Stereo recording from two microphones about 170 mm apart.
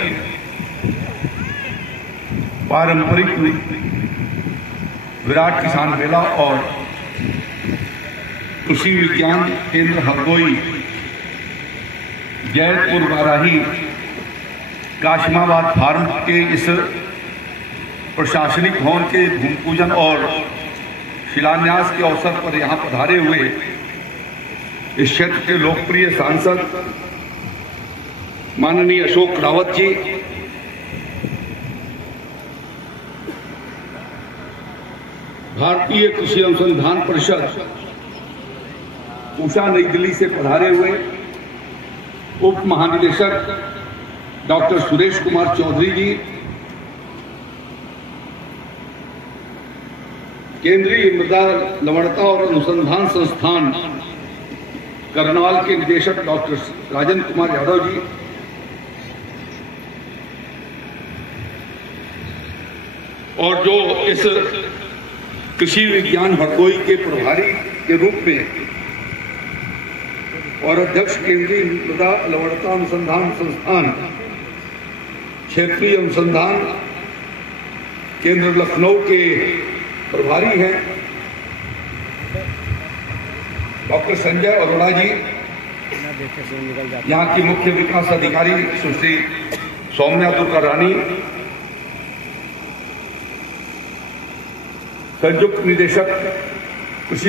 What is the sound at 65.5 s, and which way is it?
A man's voice, 15° right (ahead or behind).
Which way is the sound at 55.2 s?
30° right (ahead or behind).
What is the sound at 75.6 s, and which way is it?
A man's voice, 30° right (ahead or behind).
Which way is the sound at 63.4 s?
40° right (ahead or behind).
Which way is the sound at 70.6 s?
30° right (ahead or behind).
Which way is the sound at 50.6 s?
85° right.